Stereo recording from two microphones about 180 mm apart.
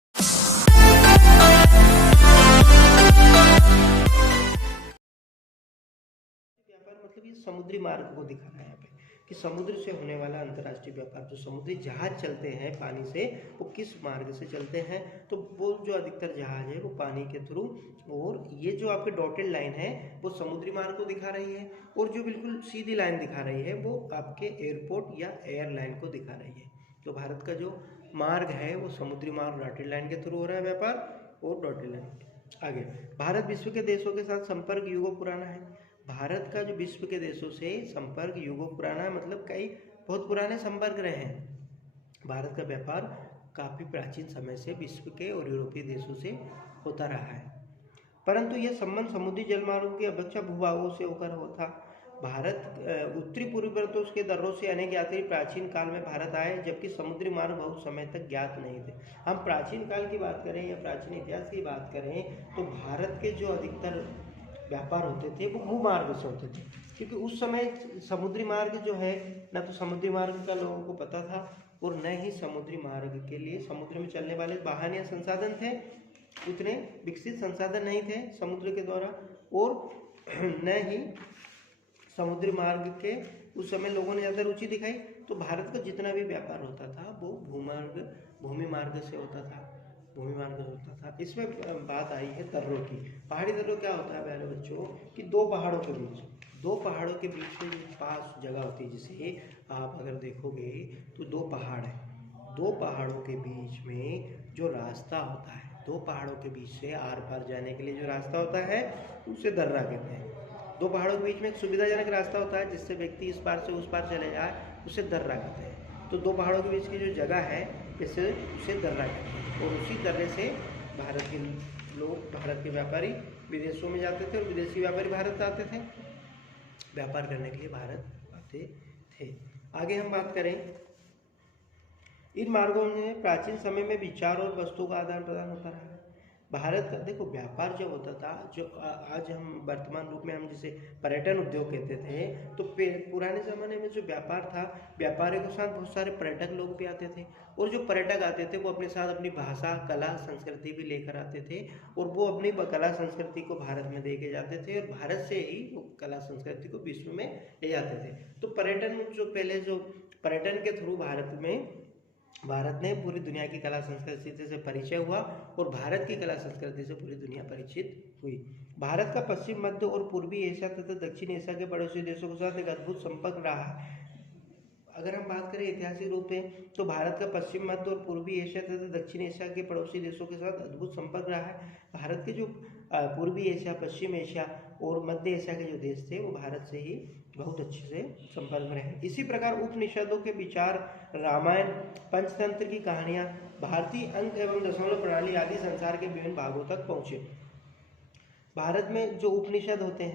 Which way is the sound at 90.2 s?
60° left (ahead or behind).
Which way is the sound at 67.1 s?
25° left (ahead or behind).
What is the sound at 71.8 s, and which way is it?
A man's voice, 50° left (ahead or behind).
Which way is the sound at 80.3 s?
50° left (ahead or behind).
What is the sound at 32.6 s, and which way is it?
A man's voice, 55° left (ahead or behind).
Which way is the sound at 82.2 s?
50° left (ahead or behind).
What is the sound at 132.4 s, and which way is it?
Speech, 45° left (ahead or behind).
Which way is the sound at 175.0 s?
50° left (ahead or behind).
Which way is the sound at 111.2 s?
50° left (ahead or behind).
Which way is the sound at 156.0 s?
60° left (ahead or behind).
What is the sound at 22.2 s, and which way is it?
A man's voice, 60° left (ahead or behind).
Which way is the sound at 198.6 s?
45° left (ahead or behind).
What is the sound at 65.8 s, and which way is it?
A man's voice, 25° left (ahead or behind).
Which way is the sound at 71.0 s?
40° left (ahead or behind).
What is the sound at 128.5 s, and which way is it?
A man's voice, 60° left (ahead or behind).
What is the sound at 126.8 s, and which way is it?
A man's voice, 60° left (ahead or behind).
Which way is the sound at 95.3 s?
40° left (ahead or behind).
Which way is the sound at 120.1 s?
60° left (ahead or behind).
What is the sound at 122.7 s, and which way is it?
A man's voice, 55° left (ahead or behind).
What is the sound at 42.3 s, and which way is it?
A man's voice, 50° left (ahead or behind).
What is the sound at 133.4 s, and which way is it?
A man's voice, 45° left (ahead or behind).